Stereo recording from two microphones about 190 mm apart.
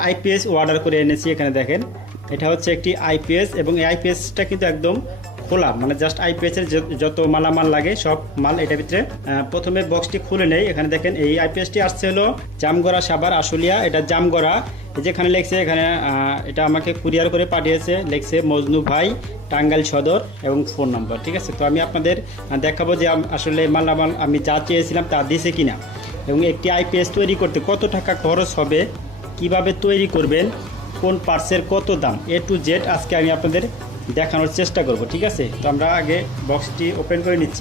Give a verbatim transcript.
IPS order করে এনেছি। এখানে দেখেন এটা হচ্ছে একটি আইপিএস এবং এই আইপিএসটা কিন্তু একদম খোলা, মানে জাস্ট আইপিএসের যত মালামাল লাগে সব মাল এটার ভিতরে। প্রথমে বক্সটি খুলে নেই। এখানে দেখেন এই আইপিএসটি আসছে হলো জামগড়া সাভার আশুলিয়া, এটা জামগড়া। যেখানে লেখছে এখানে এটা আমাকে কুরিয়ার করে পাঠিয়েছে, লেখছে মজনু ভাই টাঙ্গাইল সদর এবং ফোন নাম্বার। ঠিক আছে, তো আমি আপনাদের দেখাবো যে আসলে মালামাল আমি যা চেয়েছিলাম তা দিয়েছে কিনা, এবং একটি আইপিএস তৈরি করতে কত টাকা খরচ হবে, কিভাবে তৈরি করবেন, কোন পার্টসের কত দাম, এ টু জেড আজকে আমি আপনাদের দেখানোর চেষ্টা করব। ঠিক আছে, তো আমরা আগে বক্সটি ওপেন করে নিচ্ছি।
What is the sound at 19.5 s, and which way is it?
Speech, 35° left (ahead or behind).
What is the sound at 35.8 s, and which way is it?
Speech, 45° left (ahead or behind).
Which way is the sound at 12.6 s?
35° left (ahead or behind).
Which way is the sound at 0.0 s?
45° left (ahead or behind).